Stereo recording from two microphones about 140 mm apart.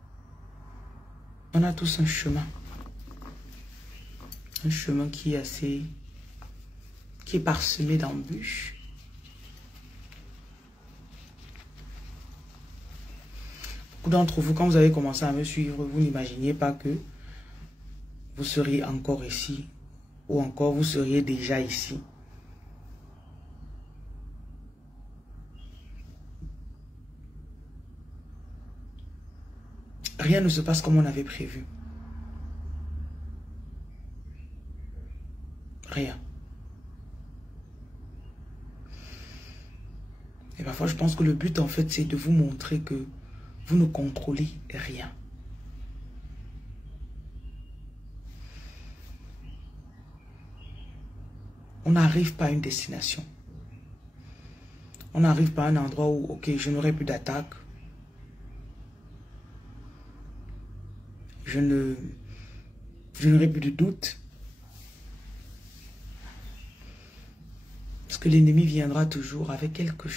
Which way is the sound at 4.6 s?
15° right (ahead or behind).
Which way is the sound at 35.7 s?
10° right (ahead or behind).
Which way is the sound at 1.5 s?
10° right (ahead or behind).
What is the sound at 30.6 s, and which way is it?
A man's voice, centre (ahead or behind).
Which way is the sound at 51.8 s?
10° right (ahead or behind).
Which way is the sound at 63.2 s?
10° right (ahead or behind).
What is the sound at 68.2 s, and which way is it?
Speech, 10° right (ahead or behind).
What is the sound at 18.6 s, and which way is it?
Speech, 5° right (ahead or behind).